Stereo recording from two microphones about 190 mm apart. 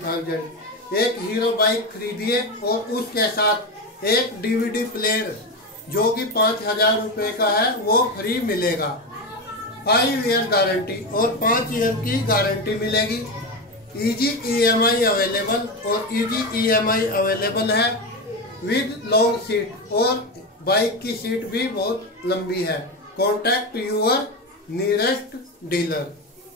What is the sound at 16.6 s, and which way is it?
A man's voice, 50° left (ahead or behind).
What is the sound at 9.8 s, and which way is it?
A man's voice, 55° left (ahead or behind).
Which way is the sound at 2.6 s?
55° left (ahead or behind).